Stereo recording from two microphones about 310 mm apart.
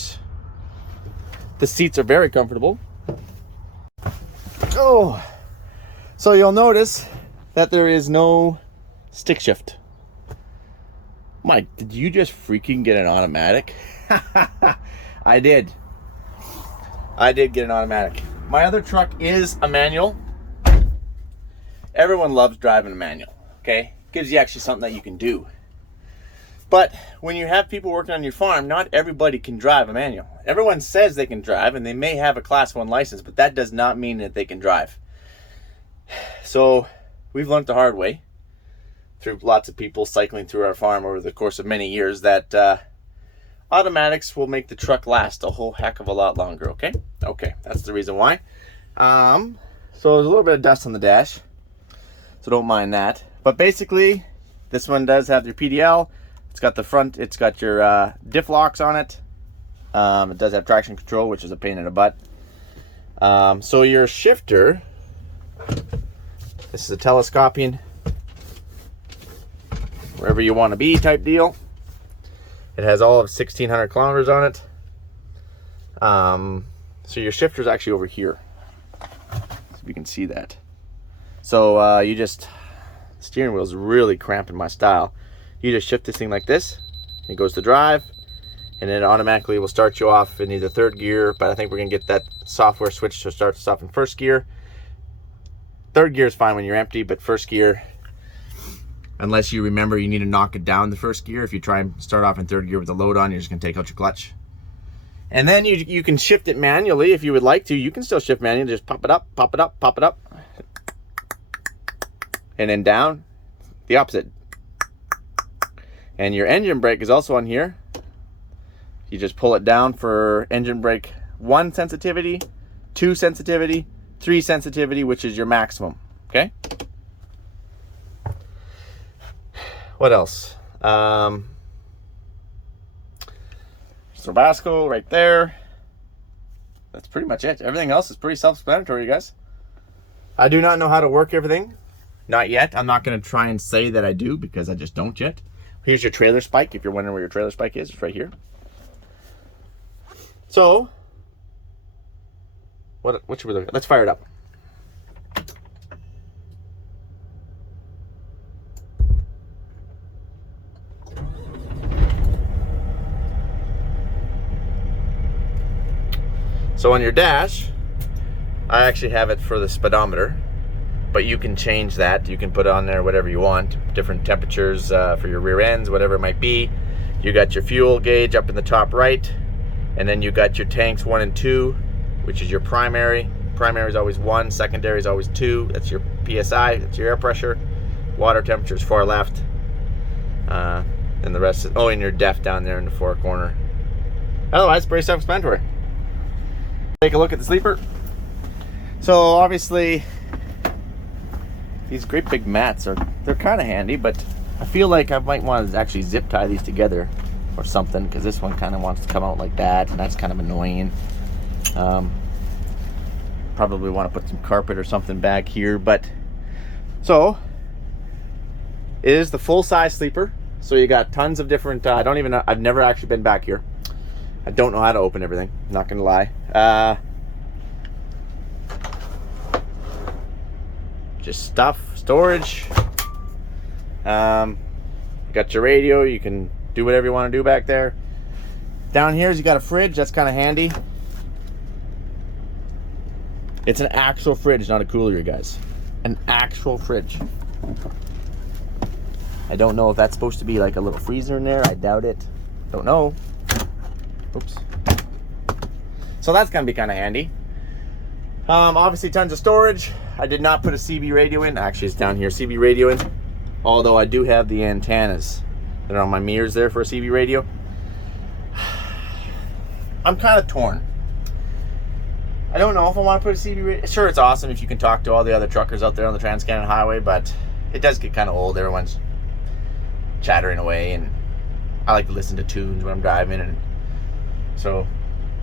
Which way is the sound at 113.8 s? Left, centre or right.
Centre.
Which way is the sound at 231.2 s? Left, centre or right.
Centre.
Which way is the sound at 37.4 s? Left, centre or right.
Centre.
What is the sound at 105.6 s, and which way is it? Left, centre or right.
Speech, right.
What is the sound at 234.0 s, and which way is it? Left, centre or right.
Speech, centre.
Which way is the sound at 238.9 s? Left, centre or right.
Centre.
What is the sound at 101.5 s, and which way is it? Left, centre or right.
Speech, centre.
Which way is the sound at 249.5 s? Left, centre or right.
Centre.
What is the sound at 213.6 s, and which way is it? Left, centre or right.
Speech, centre.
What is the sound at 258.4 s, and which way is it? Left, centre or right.
Speech, centre.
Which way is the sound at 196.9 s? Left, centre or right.
Centre.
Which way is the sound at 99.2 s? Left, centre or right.
Centre.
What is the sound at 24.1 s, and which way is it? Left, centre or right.
Speech, centre.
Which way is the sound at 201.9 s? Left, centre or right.
Centre.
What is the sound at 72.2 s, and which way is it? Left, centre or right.
Speech, centre.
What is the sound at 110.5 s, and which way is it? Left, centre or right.
Finger snapping, centre.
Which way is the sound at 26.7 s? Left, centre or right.
Centre.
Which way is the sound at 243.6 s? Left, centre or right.
Centre.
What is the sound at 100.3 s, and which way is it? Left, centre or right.
Speech, right.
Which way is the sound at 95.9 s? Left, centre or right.
Centre.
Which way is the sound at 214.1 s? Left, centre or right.
Centre.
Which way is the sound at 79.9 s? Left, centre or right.
Centre.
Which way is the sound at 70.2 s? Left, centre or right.
Centre.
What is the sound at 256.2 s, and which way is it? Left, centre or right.
Speech, centre.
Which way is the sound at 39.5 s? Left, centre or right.
Centre.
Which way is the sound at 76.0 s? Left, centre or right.
Centre.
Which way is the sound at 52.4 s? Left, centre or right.
Centre.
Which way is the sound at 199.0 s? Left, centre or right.
Centre.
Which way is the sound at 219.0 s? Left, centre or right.
Centre.